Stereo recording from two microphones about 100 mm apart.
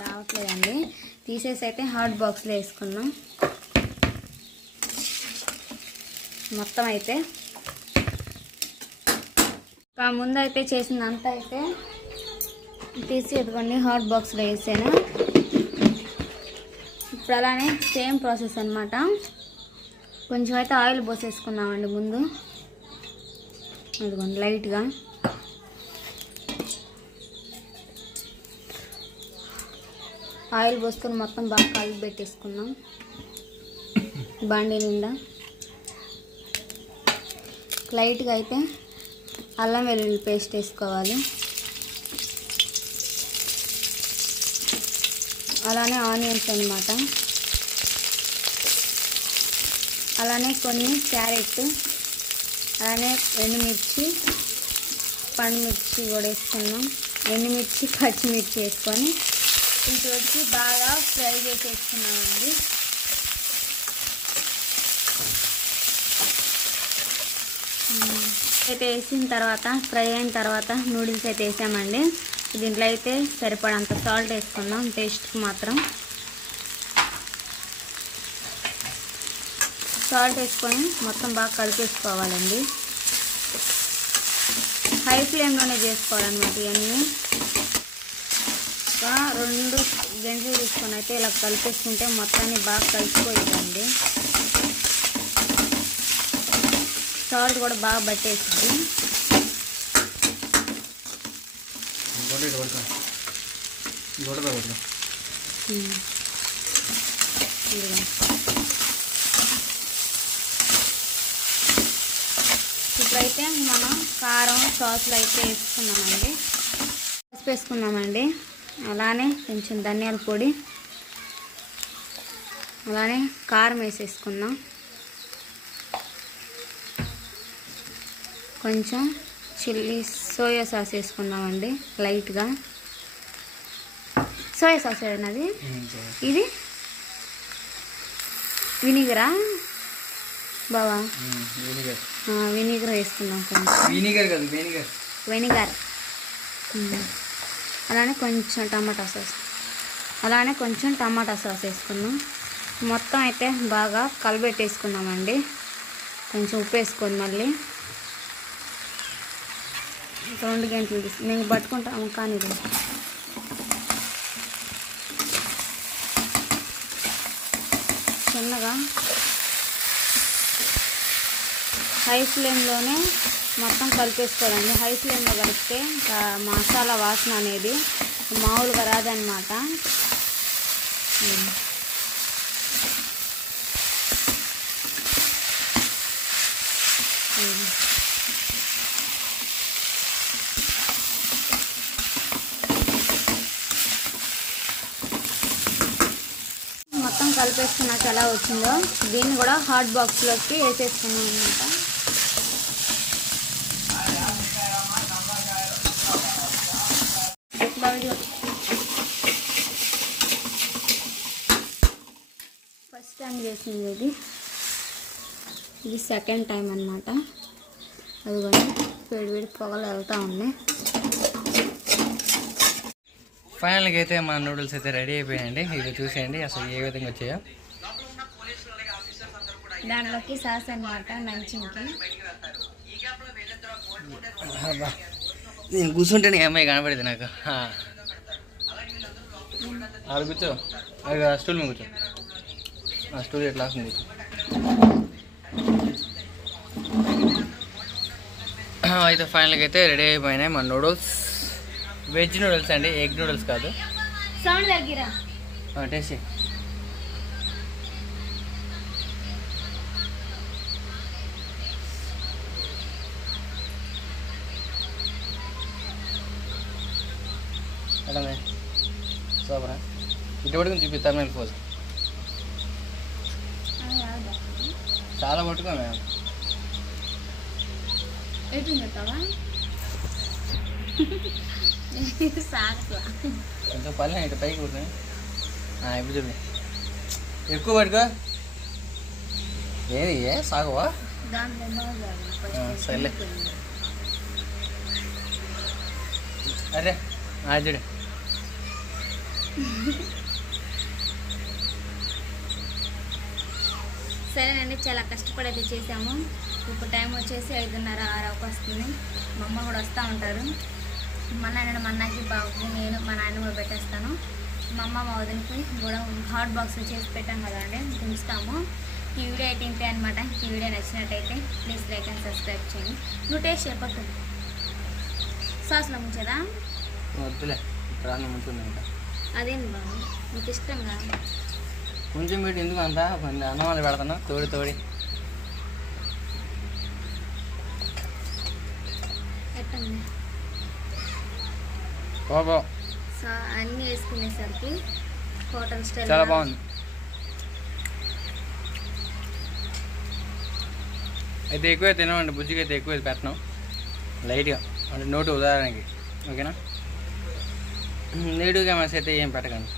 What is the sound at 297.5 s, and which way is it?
Speech, 25° left (ahead or behind).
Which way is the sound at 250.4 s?
25° left (ahead or behind).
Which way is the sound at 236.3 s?
25° right (ahead or behind).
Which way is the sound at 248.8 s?
10° left (ahead or behind).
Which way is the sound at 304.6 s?
30° right (ahead or behind).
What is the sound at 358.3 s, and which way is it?
Speech, 15° left (ahead or behind).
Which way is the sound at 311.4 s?
15° right (ahead or behind).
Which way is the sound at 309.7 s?
20° right (ahead or behind).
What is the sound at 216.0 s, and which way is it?
Speech, 80° left.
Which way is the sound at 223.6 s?
15° left (ahead or behind).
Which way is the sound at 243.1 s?
5° right (ahead or behind).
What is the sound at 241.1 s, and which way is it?
Speech, 5° right (ahead or behind).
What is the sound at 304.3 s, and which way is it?
Music, 45° right (ahead or behind).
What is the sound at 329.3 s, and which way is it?
Speech, 5° right (ahead or behind).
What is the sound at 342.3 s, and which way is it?
Speech, 15° left (ahead or behind).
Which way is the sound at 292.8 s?
20° left (ahead or behind).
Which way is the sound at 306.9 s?
30° right (ahead or behind).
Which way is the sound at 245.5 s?
10° right (ahead or behind).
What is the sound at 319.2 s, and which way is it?
Speech, 20° right (ahead or behind).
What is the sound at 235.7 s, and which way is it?
Speech, 60° right (ahead or behind).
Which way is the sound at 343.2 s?
20° right (ahead or behind).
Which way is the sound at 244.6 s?
25° right (ahead or behind).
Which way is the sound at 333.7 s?
25° left (ahead or behind).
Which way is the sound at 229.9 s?
25° right (ahead or behind).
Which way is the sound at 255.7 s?
5° left (ahead or behind).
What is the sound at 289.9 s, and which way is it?
Speech, 40° right (ahead or behind).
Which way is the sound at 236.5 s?
5° right (ahead or behind).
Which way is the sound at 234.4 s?
50° right (ahead or behind).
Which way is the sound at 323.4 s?
25° right (ahead or behind).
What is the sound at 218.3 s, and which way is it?
Speech, 30° left (ahead or behind).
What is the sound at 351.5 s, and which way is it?
Speech, 15° left (ahead or behind).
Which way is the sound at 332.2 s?
30° left (ahead or behind).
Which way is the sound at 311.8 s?
20° right (ahead or behind).